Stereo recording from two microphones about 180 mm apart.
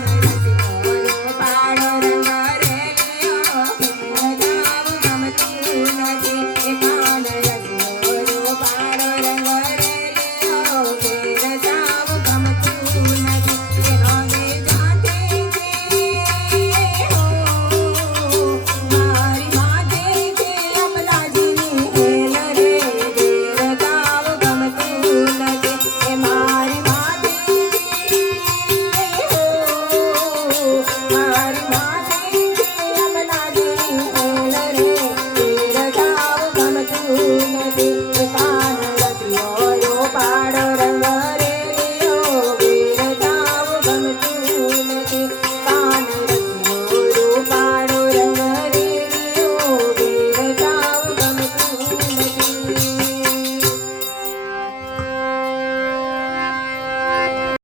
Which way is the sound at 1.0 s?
65° right (ahead or behind).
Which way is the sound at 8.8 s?
45° right (ahead or behind).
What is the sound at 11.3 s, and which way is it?
Music, 60° right (ahead or behind).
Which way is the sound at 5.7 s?
55° right (ahead or behind).